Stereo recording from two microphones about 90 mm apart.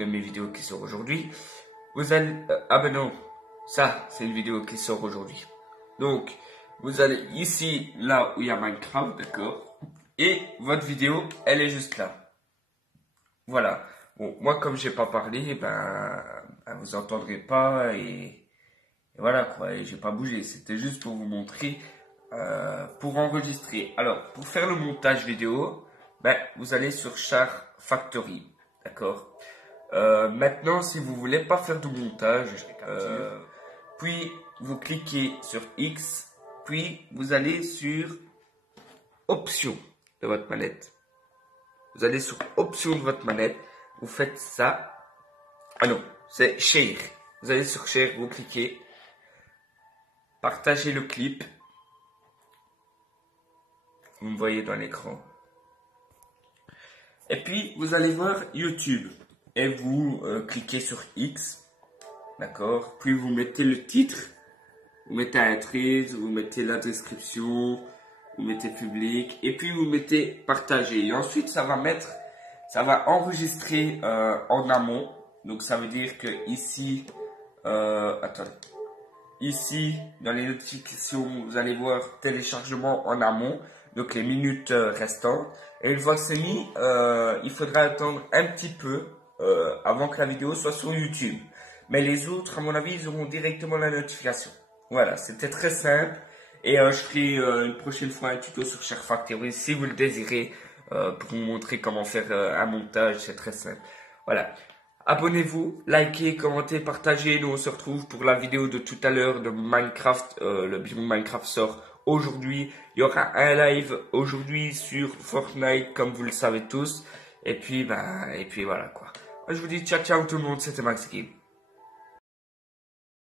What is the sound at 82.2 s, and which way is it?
A man's voice, 25° left (ahead or behind).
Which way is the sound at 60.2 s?
35° left (ahead or behind).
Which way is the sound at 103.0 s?
30° right (ahead or behind).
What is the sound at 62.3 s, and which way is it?
Speech, 25° left (ahead or behind).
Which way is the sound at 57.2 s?
20° left (ahead or behind).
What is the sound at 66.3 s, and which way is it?
Speech, 35° left (ahead or behind).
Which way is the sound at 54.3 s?
15° right (ahead or behind).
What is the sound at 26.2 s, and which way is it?
Speech, 30° right (ahead or behind).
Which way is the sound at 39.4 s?
20° right (ahead or behind).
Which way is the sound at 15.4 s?
20° left (ahead or behind).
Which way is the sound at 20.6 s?
20° left (ahead or behind).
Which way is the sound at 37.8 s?
25° right (ahead or behind).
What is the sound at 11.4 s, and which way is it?
Speech, 15° right (ahead or behind).